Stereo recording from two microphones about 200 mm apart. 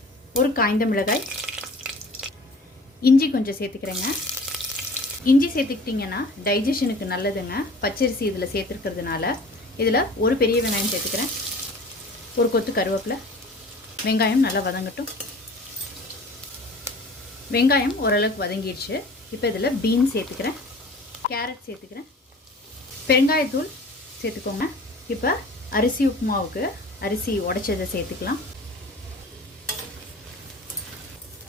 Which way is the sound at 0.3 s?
45° left (ahead or behind).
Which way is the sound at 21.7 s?
50° left (ahead or behind).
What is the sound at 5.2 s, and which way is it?
A woman's voice, 45° left (ahead or behind).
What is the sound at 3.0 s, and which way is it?
A woman's voice, 50° left (ahead or behind).